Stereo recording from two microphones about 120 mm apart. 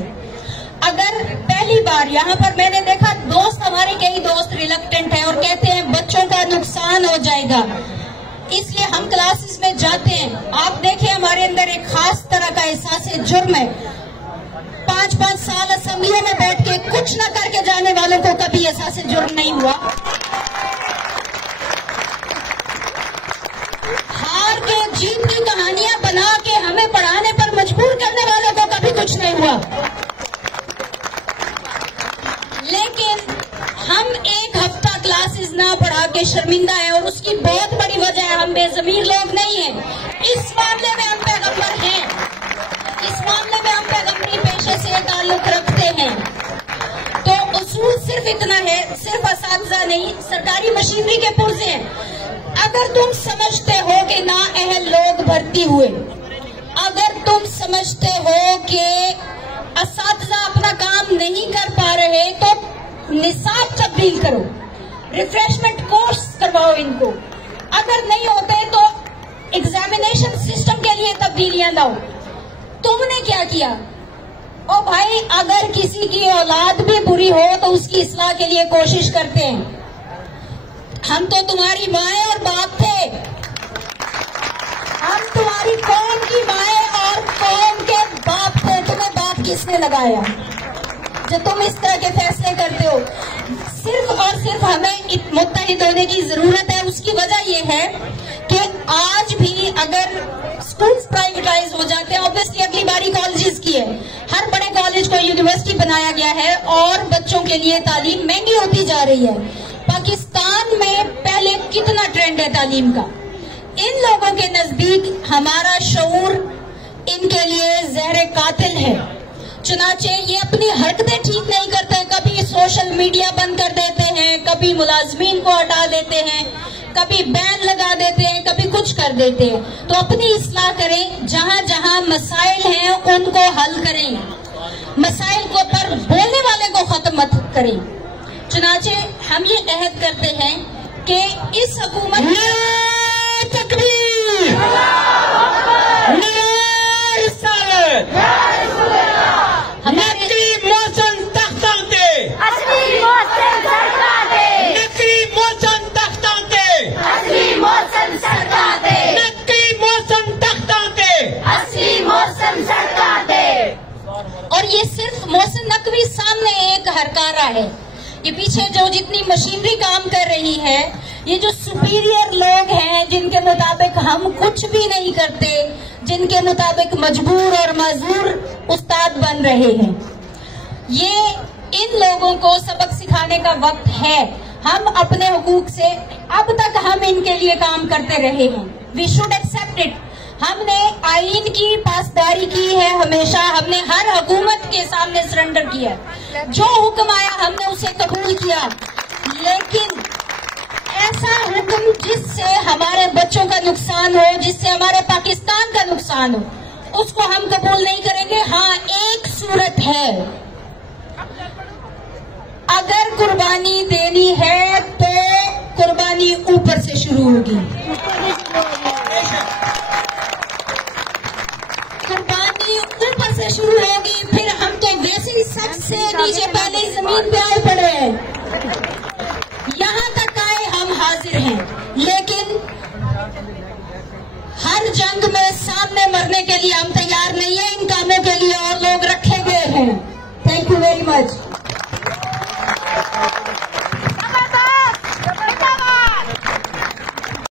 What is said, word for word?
अगर पहली बार यहाँ पर मैंने देखा दोस्त हमारे कई दोस्त रिलक्टेंट हैं और कहते हैं बच्चों का नुकसान हो जाएगा, इसलिए हम क्लासेस में जाते हैं। आप देखें हमारे अंदर एक खास तरह का एहसास जुर्म है। पांच पांच साल असेंबलियों में बैठ के कुछ न करके जाने वालों को कभी एहसास जुर्म नहीं हुआ। हार के जीत की कहानियां बना के हमें पढ़ाने पर मजबूर करने वालों को कभी कुछ नहीं हुआ। लेकिन हम एक हफ्ता क्लासेस ना पढ़ा के शर्मिंदा है और उसकी बहुत बड़ी वजह है हम बेज़मीर लोग नहीं हैं। इस मामले में हम पैगंबर हैं, इस मामले में हम पैगंबरी पेशे से ताल्लुक रखते हैं। तो उसूल सिर्फ इतना है, सिर्फ असातिज़ा नहीं, सरकारी मशीनरी के पुर्जे हैं। अगर तुम समझते हो कि ना अहल लोग भर्ती हुए, अगर तुम समझते हो कि असातिज़ा अपना काम नहीं कर पा रहे, तो निसाब तब्दील करो, रिफ्रेशमेंट कोर्स करवाओ इनको। अगर नहीं होते तो एग्जामिनेशन सिस्टम के लिए तब्दीलियां लाओ। तुमने क्या किया? ओ भाई, अगर किसी की औलाद भी बुरी हो तो उसकी इस्लाह के लिए कोशिश करते हैं। हम तो तुम्हारी माएं और बाप थे, हम तुम्हारी कौम की माएं और कौम के बाप थे। तुम्हें बाप किसने लगाया जो तुम इस तरह के फैसले करते हो? सिर्फ और सिर्फ हमें मुत्तहिद होने की जरूरत है। उसकी वजह यह है कि आज भी अगर स्कूल्स प्राइवेटाइज हो जाते हैं, ऑब्वियसली अगली बारी कॉलेजेस की है, हर बड़े कॉलेज को यूनिवर्सिटी बनाया गया है और बच्चों के लिए तालीम महंगी होती जा रही है। पाकिस्तान में पहले कितना ट्रेंड है तालीम का, इन लोगों के नजदीक हमारा शऊर इनके लिए जहर कातिल है। चुनाचे ये अपनी हरकतें ठीक नहीं करते, कभी सोशल मीडिया बंद कर देते हैं, कभी मुलाजमीन को हटा देते हैं, कभी बैन लगा देते हैं, कभी कुछ कर देते हैं। तो अपनी इस्लाह करें, जहां जहां मसाइल हैं उनको हल करें, मसाइल को पर बोलने वाले को खत्म मत करें। चुनाचे हम ये अहद करते हैं कि इस हुकूमत हमारे मौसम तख्तांते असली मौसम सरकाते नकली मौसम तख्तांते असली मौसम सरकाते नकली मौसम तख्तांते असली मौसम सरकाते। और ये सिर्फ मौसम नकवी सामने एक हरकारा है, ये पीछे जो जितनी मशीनरी काम कर रही है, ये जो सुपीरियर लोग हैं जिनके मुताबिक हम कुछ भी नहीं करते, जिनके मुताबिक मजबूर और मजबूर उस्ताद बन रहे हैं, ये इन लोगों को सबक सिखाने का वक्त है। हम अपने हुकूक से अब तक हम इनके लिए काम करते रहे हैं, वी शुड एक्सेप्ट इट। हमने आईन की पासदारी की है हमेशा, हमने हर हुकूमत के सामने सरेंडर किया, जो हुक्म आया हमने उसे कबूल किया। लेकिन ऐसा हुक्म जिससे हमारे बच्चों का नुकसान हो, जिससे हमारे पाकिस्तान का नुकसान हो, उसको हम कबूल नहीं करेंगे। हाँ, एक सूरत है, अगर कुर्बानी देनी है तो कुर्बानी ऊपर से शुरू होगी। कुर्बानी ऊपर से शुरू होगी, फिर हम तो वैसे ही सबसे नीचे पहले ही जमीन पे आए पड़े हैं, यहाँ तक आए हम हाजिर हैं। लेकिन हर जंग में सामने मरने के लिए हम तैयार नहीं है, इन कामों के लिए और लोग रखे गए हैं। Thank you very much.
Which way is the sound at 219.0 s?
15° left (ahead or behind).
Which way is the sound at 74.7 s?
10° left (ahead or behind).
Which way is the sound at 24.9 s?
Centre (ahead or behind).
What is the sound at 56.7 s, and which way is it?
A woman's voice, 10° left (ahead or behind).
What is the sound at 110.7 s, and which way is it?
A woman's voice, 10° left (ahead or behind).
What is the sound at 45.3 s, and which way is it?
Speech, 10° left (ahead or behind).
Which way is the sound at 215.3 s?
10° left (ahead or behind).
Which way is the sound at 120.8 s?
5° left (ahead or behind).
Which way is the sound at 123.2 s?
10° left (ahead or behind).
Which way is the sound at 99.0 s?
Centre (ahead or behind).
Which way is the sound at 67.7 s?
15° left (ahead or behind).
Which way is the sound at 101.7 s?
5° left (ahead or behind).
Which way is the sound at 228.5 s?
25° left (ahead or behind).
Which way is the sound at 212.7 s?
10° left (ahead or behind).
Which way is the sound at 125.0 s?
5° left (ahead or behind).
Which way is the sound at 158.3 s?
Centre (ahead or behind).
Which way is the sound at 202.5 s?
5° left (ahead or behind).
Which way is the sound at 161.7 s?
5° left (ahead or behind).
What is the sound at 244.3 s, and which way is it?
Run, 35° left (ahead or behind).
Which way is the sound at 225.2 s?
20° right (ahead or behind).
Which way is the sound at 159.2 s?
5° left (ahead or behind).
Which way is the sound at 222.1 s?
15° left (ahead or behind).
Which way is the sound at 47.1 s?
5° left (ahead or behind).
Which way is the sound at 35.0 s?
10° left (ahead or behind).